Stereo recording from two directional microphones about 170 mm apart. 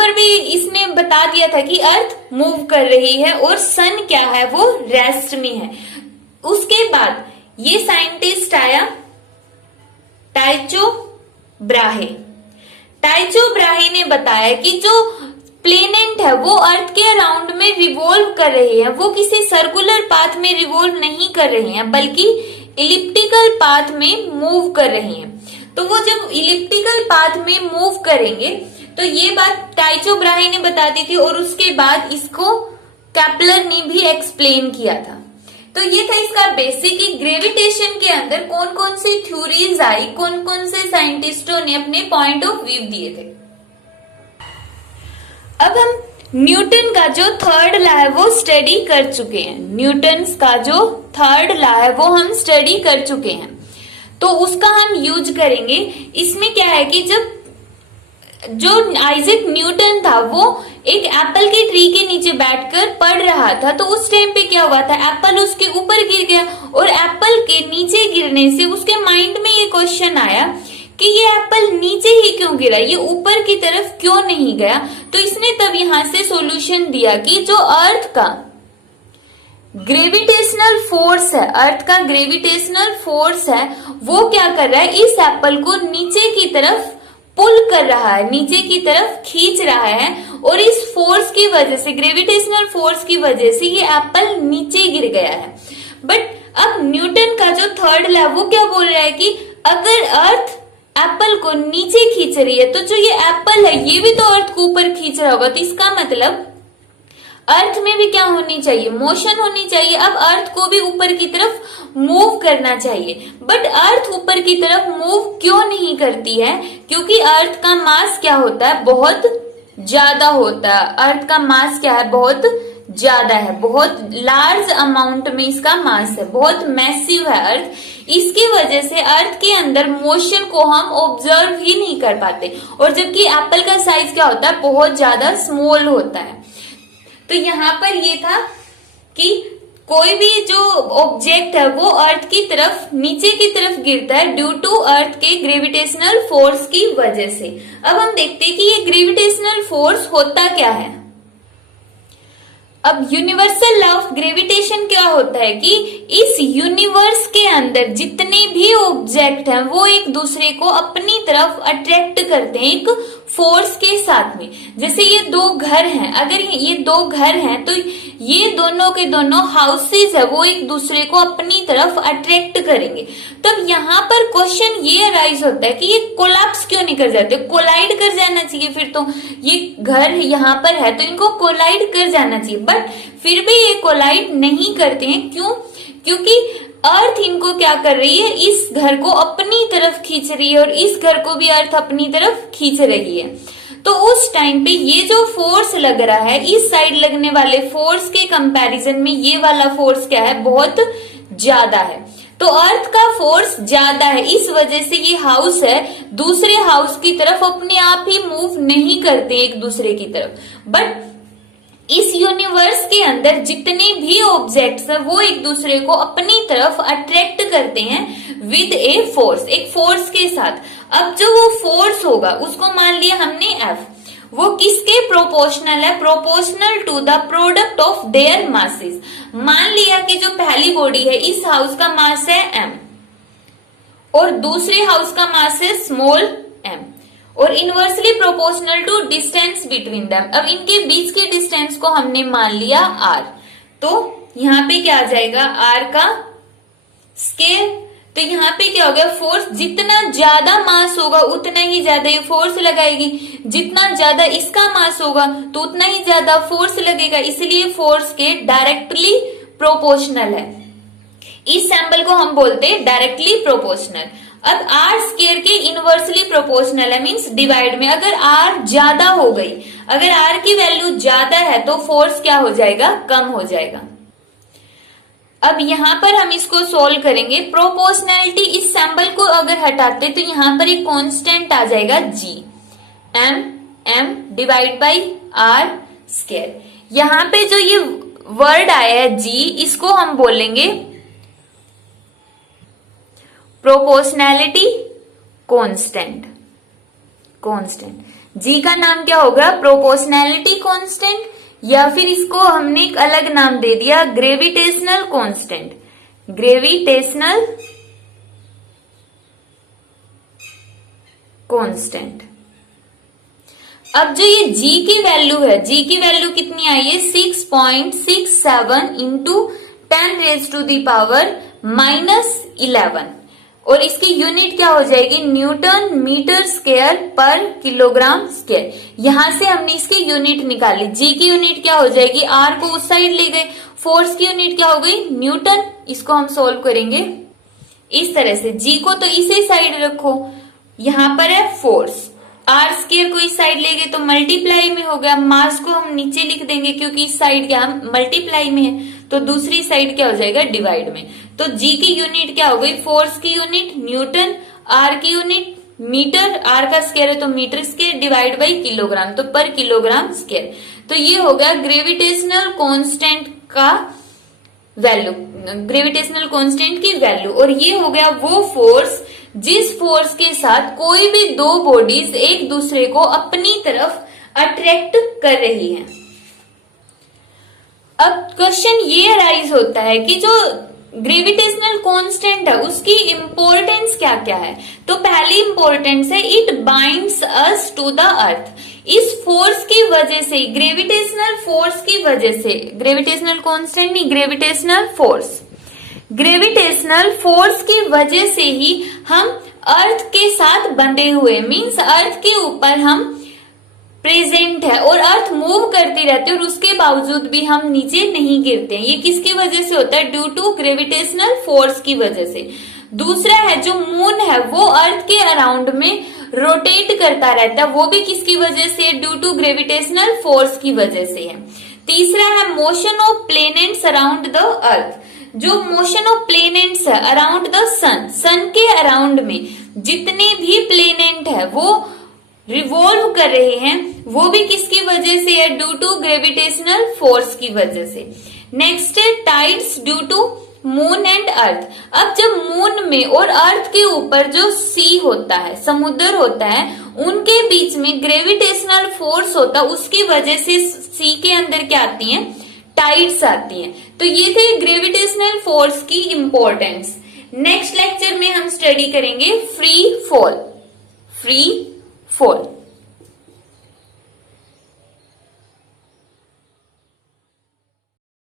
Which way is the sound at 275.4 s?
35° left (ahead or behind).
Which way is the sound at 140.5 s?
40° left (ahead or behind).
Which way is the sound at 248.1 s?
40° left (ahead or behind).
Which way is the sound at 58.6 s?
35° left (ahead or behind).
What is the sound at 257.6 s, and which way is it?
A woman's voice, 30° left (ahead or behind).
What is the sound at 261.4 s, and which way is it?
A woman's voice, 40° left (ahead or behind).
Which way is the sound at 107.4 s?
30° left (ahead or behind).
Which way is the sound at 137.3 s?
50° left (ahead or behind).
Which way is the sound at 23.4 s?
30° left (ahead or behind).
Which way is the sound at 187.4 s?
30° left (ahead or behind).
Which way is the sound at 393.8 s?
5° left (ahead or behind).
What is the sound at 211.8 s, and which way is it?
A woman's voice, 35° left (ahead or behind).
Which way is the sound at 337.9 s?
35° left (ahead or behind).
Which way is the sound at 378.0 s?
30° left (ahead or behind).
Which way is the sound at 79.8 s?
20° left (ahead or behind).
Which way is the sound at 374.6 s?
45° left (ahead or behind).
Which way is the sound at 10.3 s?
45° left (ahead or behind).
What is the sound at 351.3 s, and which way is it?
A woman's voice, 35° left (ahead or behind).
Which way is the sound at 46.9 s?
50° left (ahead or behind).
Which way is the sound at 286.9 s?
20° left (ahead or behind).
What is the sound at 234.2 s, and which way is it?
A woman's voice, 35° left (ahead or behind).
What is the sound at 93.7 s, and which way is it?
A woman's voice, 30° left (ahead or behind).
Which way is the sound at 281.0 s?
30° left (ahead or behind).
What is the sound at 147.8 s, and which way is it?
A woman's voice, 45° left (ahead or behind).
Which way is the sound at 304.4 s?
10° left (ahead or behind).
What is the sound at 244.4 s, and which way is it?
A woman's voice, 40° left (ahead or behind).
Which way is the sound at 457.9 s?
45° left (ahead or behind).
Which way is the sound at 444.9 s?
25° left (ahead or behind).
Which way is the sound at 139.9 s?
40° left (ahead or behind).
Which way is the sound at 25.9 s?
45° left (ahead or behind).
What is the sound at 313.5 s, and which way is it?
A woman's voice, 25° left (ahead or behind).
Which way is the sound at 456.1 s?
55° left (ahead or behind).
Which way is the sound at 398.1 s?
30° left (ahead or behind).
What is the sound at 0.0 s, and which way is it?
A woman's voice, 30° left (ahead or behind).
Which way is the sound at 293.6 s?
5° left (ahead or behind).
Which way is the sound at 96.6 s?
40° left (ahead or behind).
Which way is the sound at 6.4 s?
35° left (ahead or behind).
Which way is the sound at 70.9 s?
35° left (ahead or behind).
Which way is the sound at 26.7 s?
15° left (ahead or behind).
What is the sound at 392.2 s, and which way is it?
A woman's voice, 30° left (ahead or behind).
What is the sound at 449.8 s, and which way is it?
A woman's voice, 35° left (ahead or behind).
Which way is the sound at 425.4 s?
50° left (ahead or behind).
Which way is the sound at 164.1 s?
30° left (ahead or behind).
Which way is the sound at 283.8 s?
30° left (ahead or behind).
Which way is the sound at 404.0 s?
35° left (ahead or behind).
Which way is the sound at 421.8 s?
30° left (ahead or behind).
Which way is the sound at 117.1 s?
30° left (ahead or behind).